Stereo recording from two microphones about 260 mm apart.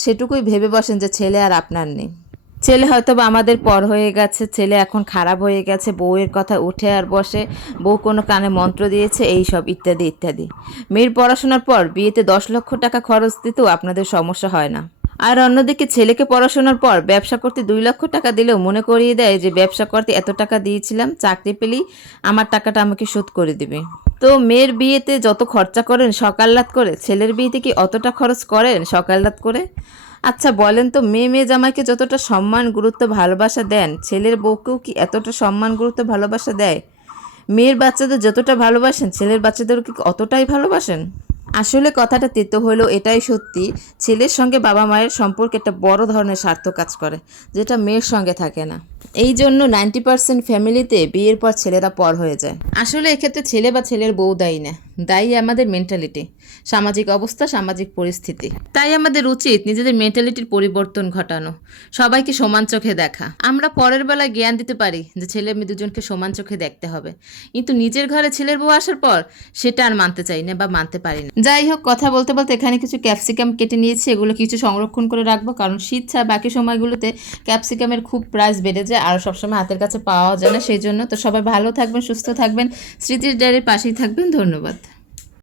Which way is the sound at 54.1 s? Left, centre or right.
Left.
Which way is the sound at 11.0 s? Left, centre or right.
Left.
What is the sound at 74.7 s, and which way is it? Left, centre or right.
A woman's voice, left.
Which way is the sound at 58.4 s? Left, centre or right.
Left.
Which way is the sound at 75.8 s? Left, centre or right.
Centre.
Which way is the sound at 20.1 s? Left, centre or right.
Centre.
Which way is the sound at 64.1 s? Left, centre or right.
Left.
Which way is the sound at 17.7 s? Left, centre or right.
Centre.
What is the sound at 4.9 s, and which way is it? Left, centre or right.
Speech, left.